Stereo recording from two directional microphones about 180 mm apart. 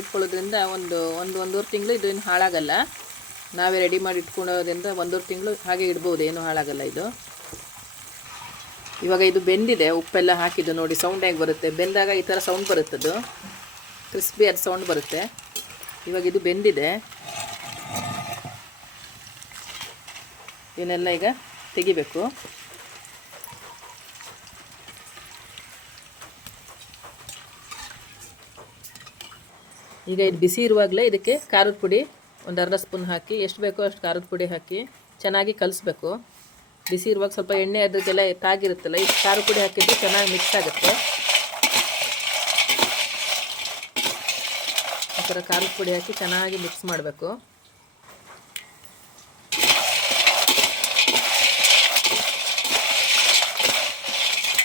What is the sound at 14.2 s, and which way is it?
Speech, 20° left (ahead or behind).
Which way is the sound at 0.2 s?
20° left (ahead or behind).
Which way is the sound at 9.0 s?
15° left (ahead or behind).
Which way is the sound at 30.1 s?
20° left (ahead or behind).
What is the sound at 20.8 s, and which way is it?
Speech, 20° left (ahead or behind).